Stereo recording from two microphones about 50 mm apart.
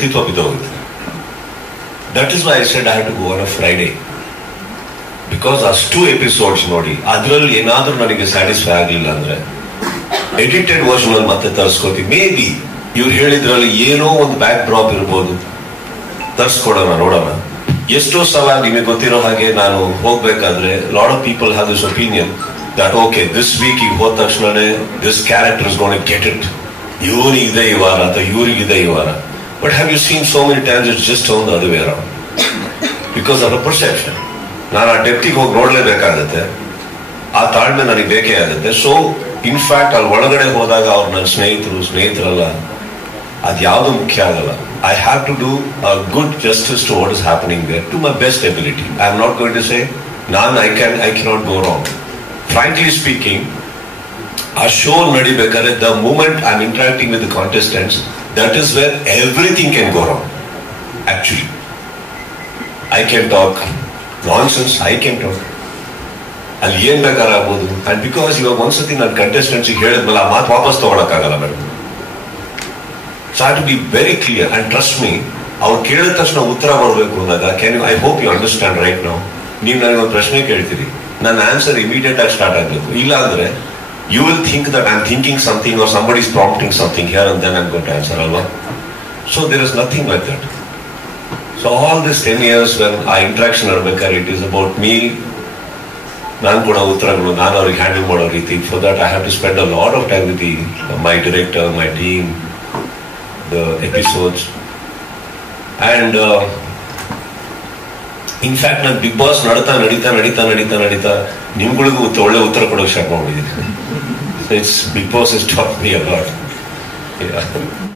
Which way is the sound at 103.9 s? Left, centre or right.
Left.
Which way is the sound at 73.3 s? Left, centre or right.
Left.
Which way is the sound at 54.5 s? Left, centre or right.
Left.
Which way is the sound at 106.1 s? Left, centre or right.
Left.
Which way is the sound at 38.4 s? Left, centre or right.
Left.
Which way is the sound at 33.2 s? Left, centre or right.
Left.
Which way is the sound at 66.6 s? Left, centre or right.
Left.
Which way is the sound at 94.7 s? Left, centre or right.
Left.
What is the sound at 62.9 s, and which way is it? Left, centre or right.
A man's voice, left.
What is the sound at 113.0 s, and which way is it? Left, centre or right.
A man's voice, centre.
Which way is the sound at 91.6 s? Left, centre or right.
Left.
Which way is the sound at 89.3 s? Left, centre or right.
Left.